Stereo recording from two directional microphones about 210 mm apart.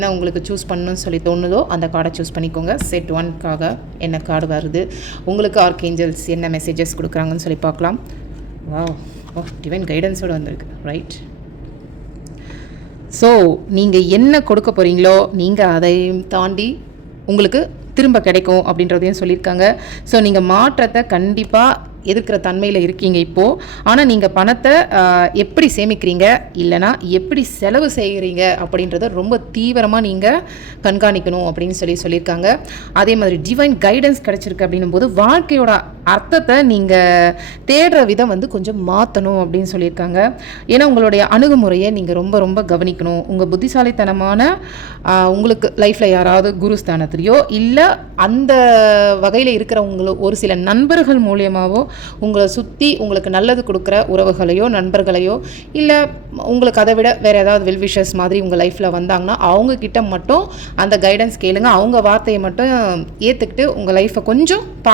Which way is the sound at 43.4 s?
50° right (ahead or behind).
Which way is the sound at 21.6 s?
40° right (ahead or behind).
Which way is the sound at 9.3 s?
45° right (ahead or behind).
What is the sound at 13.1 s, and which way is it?
A woman's voice, 55° right (ahead or behind).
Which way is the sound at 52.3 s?
30° right (ahead or behind).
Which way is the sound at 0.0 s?
40° right (ahead or behind).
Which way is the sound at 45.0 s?
40° right (ahead or behind).